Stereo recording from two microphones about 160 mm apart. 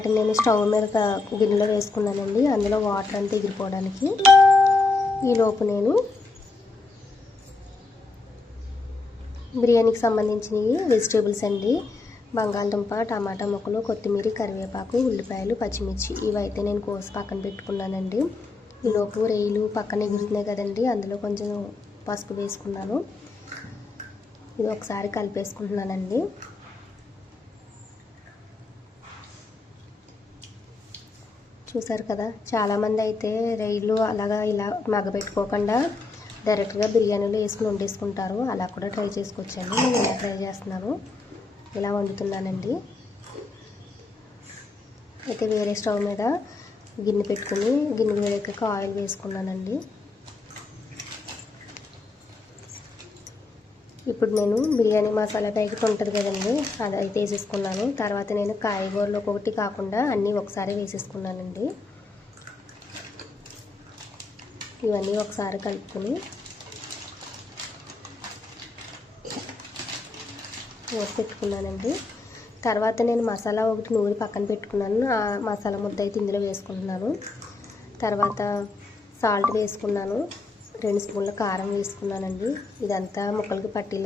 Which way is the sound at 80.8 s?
15° left (ahead or behind).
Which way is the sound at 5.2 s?
15° left (ahead or behind).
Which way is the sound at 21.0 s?
20° left (ahead or behind).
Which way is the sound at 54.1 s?
15° left (ahead or behind).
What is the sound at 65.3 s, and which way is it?
A woman's voice, 20° left (ahead or behind).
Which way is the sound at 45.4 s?
20° left (ahead or behind).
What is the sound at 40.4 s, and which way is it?
A woman's voice, 15° left (ahead or behind).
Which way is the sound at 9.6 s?
20° left (ahead or behind).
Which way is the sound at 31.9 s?
20° left (ahead or behind).